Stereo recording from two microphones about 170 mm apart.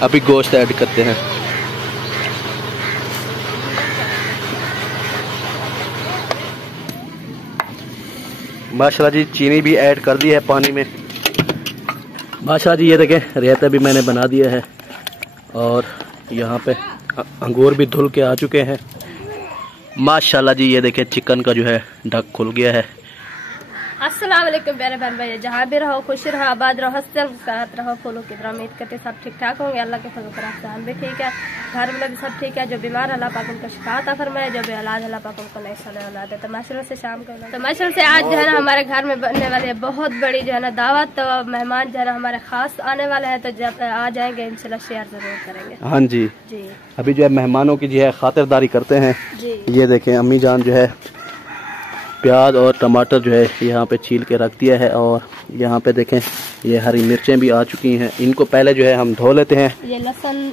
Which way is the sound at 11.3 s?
50° left (ahead or behind).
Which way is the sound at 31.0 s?
10° left (ahead or behind).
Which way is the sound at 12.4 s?
10° left (ahead or behind).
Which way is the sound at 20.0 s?
10° left (ahead or behind).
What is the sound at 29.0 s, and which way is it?
A woman's voice, 10° left (ahead or behind).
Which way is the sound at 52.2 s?
5° left (ahead or behind).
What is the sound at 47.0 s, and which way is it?
A man's voice, 10° right (ahead or behind).